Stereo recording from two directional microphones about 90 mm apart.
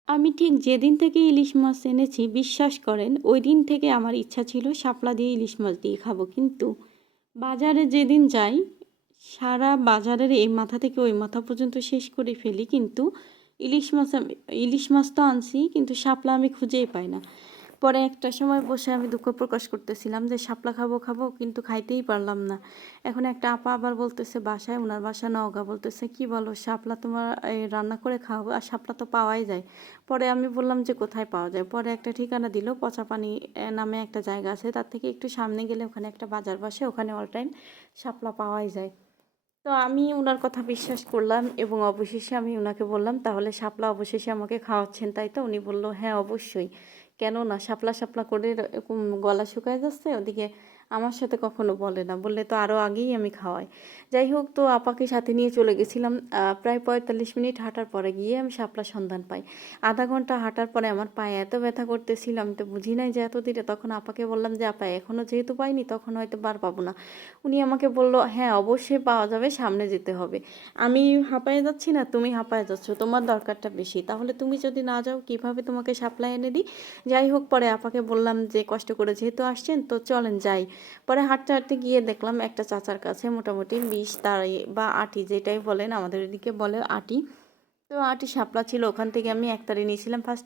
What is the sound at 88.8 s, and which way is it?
Speech, 20° right (ahead or behind).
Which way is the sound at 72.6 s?
60° right (ahead or behind).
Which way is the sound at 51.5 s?
35° right (ahead or behind).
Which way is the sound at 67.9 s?
25° right (ahead or behind).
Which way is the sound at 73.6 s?
50° right (ahead or behind).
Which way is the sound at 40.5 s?
30° right (ahead or behind).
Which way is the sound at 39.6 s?
55° right (ahead or behind).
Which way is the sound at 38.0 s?
40° right (ahead or behind).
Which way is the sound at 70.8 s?
90° right.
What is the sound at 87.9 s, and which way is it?
A woman's voice, 40° right (ahead or behind).